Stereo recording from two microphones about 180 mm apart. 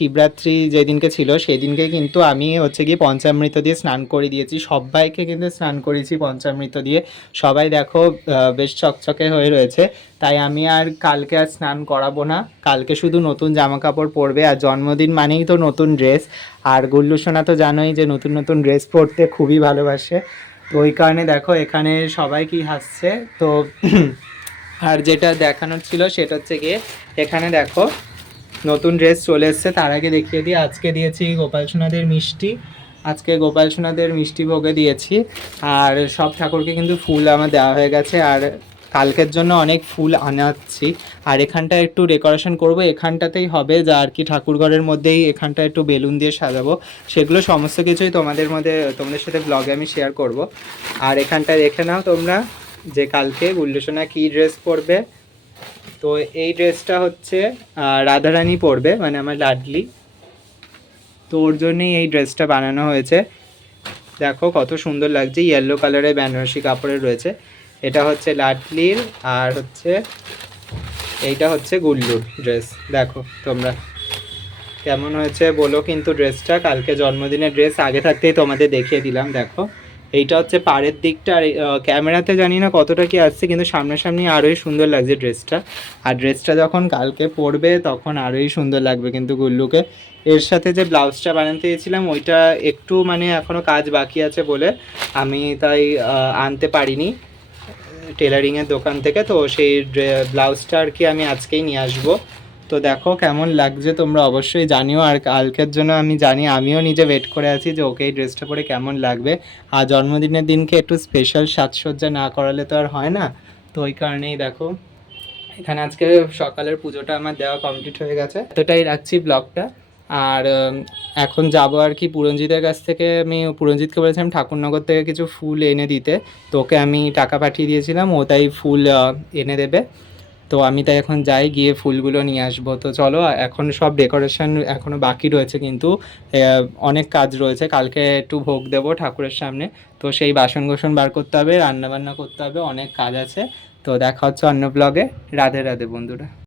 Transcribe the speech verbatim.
শিবরাত্রি যেদিনকে ছিল সেই দিনকে কিন্তু আমি হচ্ছে গিয়ে পঞ্চামৃত দিয়ে স্নান করে দিয়েছি, সবাইকে কিন্তু স্নান করেছি পঞ্চামৃত দিয়ে। সবাই দেখো বেশ চকচকে হয়ে রয়েছে, তাই আমি আর কালকে আর স্নান করাবো না। কালকে শুধু নতুন জামা কাপড় পরবে, আর জন্মদিন মানেই তো নতুন ড্রেস, আর গুল্লু সোনা তো জানোই যে নতুন নতুন ড্রেস পরতে খুবই ভালোবাসে। তো ওই কারণে দেখো এখানে সবাই কি হাসছে। তো আর যেটা দেখানোর ছিল সেটা হচ্ছে গিয়ে এখানে দেখো নতুন ড্রেস চলে এসছে। তার আগে দেখিয়ে দিই, আজকে দিয়েছি গোপাল সোনাদের মিষ্টি, আজকে গোপাল সোনাদের মিষ্টি ভোগে দিয়েছি। আর সব ঠাকুরকে কিন্তু ফুল আমার দেওয়া হয়ে গেছে, আর কালকের জন্য অনেক ফুল আনাচ্ছি। আর এখানটা একটু ডেকোরেশন করব, এখানটাতেই হবে যা আর কি ঠাকুরঘরের মধ্যেই এখানটা একটু বেলুন দিয়ে সাজাবো, সেগুলো সমস্ত কিছুই তোমাদের মধ্যে তোমাদের সাথে ব্লগে আমি শেয়ার করব। আর এখানটা দেখে নাও তোমরা যে কালকে গুল্লু সোনা কী ড্রেস পরবে। তো এই ড্রেসটা হচ্ছে রাধারানী পরবে, মানে আমার লাডলি, তো ওর জন্যই এই ড্রেসটা বানানো হয়েছে। দেখো কত সুন্দর লাগছে, ইয়েলো কালারের বেনারসি কাপড়ের রয়েছে। এটা হচ্ছে লাডলির, আর হচ্ছে এইটা হচ্ছে গুল্লুর ড্রেস। দেখো তোমরা কেমন হয়েছে বলো কিন্তু ড্রেসটা, কালকে জন্মদিনের ড্রেস আগে থাকতেই তোমাদের দেখিয়ে দিলাম। দেখো এইটা হচ্ছে পাড়ের দিকটা, আর ক্যামেরাতে জানি না কতটা কি আসছে, কিন্তু সামনাসামনি আরোই সুন্দর লাগছে ড্রেসটা। আর ড্রেসটা যখন কালকে পরবে তখন আরোই সুন্দর লাগবে কিন্তু গুল্লুকে। এর সাথে যে ব্লাউজটা বানাতে দিয়েছিলাম ওইটা একটু মানে এখনও কাজ বাকি আছে বলে আমি তাই আনতে পারিনি টেলারিংয়ের দোকান থেকে, তো সেই ব্লাউজটা আর কি আমি আজকেই নিয়ে আসবো। তো দেখো কেমন লাগছে তোমরা অবশ্যই জানিও। আর কালকের জন্য আমি জানি, আমিও নিজে ওয়েট করে আছি যে ওকে এই ড্রেসটা পরে কেমন লাগবে। আর জন্মদিনের দিনকে একটু স্পেশাল সাজসজ্জা না করালে তো আর হয় না, তো ওই কারণেই দেখো এখানে আজকে সকালের পুজোটা আমার দেওয়া কমপ্লিট হয়ে গেছে। এতটাই রাখছি ব্লগটা। আর এখন যাব আর কি পুরঞ্জিতের কাছ থেকে, আমি পুরঞ্জিতকে বলেছিলাম ঠাকুরনগর থেকে কিছু ফুল এনে দিতে, তোকে আমি টাকা পাঠিয়ে দিয়েছিলাম, ও তাই ফুল এনে দেবে। তো আমি তাই এখন যাই, গিয়ে ফুলগুলো নিয়ে আসবো। তো চলো, এখন সব ডেকোরেশন এখনও বাকি রয়েছে, কিন্তু অনেক কাজ রয়েছে। কালকে একটু ভোগ দেবো ঠাকুরের সামনে, তো সেই বাসন কোসন বার করতে হবে, রান্নাবান্না করতে হবে, অনেক কাজ আছে। তো দেখা হচ্ছে অন্য ব্লগে। রাধে রাধে বন্ধুরা।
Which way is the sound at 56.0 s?
5° left (ahead or behind).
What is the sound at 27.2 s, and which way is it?
Speech, 5° left (ahead or behind).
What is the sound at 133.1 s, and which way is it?
Speech, 10° left (ahead or behind).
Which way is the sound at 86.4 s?
15° left (ahead or behind).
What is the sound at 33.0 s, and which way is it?
Speech, 25° left (ahead or behind).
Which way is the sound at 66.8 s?
Centre (ahead or behind).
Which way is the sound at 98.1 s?
5° left (ahead or behind).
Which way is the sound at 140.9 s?
45° left (ahead or behind).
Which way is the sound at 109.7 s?
35° left (ahead or behind).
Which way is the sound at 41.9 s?
35° left (ahead or behind).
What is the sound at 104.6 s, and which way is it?
A man's voice, 30° left (ahead or behind).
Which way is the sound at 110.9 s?
50° left (ahead or behind).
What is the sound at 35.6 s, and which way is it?
Speech, 10° left (ahead or behind).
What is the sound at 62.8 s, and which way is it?
Speech, 15° left (ahead or behind).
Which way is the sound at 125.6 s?
20° left (ahead or behind).